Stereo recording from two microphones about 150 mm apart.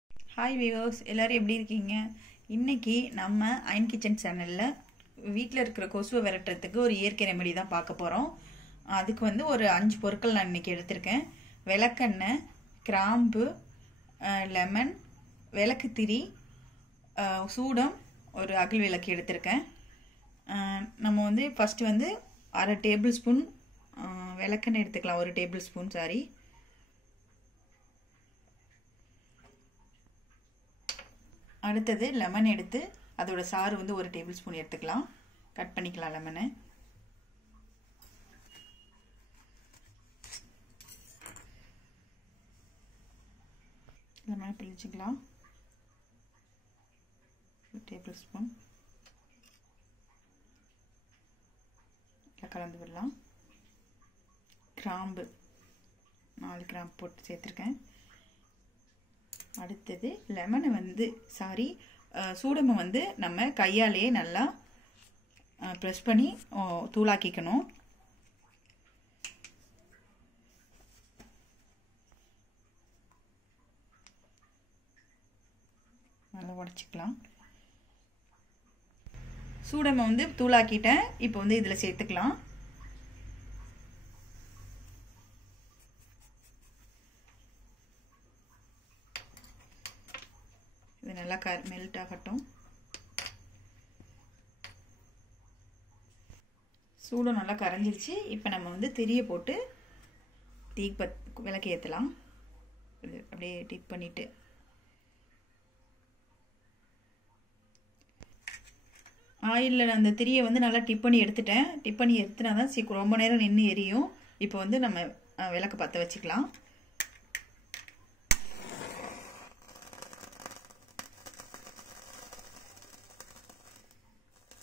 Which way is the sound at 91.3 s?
50° left (ahead or behind).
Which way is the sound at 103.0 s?
55° left (ahead or behind).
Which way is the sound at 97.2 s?
50° left (ahead or behind).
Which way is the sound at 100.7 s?
55° left (ahead or behind).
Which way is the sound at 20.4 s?
70° left (ahead or behind).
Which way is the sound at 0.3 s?
60° left (ahead or behind).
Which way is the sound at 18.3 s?
65° left (ahead or behind).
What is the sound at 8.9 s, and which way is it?
Speech, 75° left (ahead or behind).